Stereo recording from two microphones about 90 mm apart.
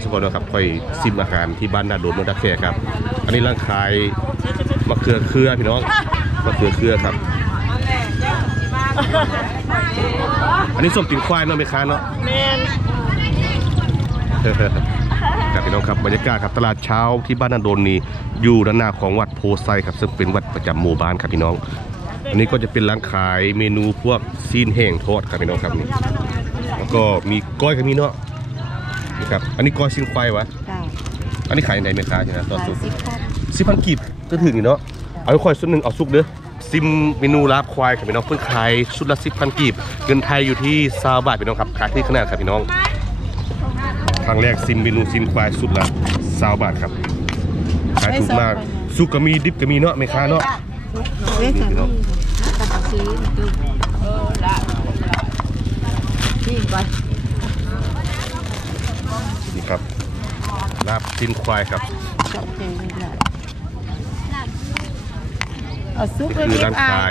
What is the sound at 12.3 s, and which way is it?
Speech, 15° left (ahead or behind).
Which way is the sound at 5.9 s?
5° left (ahead or behind).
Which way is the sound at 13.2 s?
10° left (ahead or behind).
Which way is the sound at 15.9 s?
35° left (ahead or behind).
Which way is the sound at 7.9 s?
10° left (ahead or behind).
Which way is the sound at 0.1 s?
30° left (ahead or behind).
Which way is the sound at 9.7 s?
20° left (ahead or behind).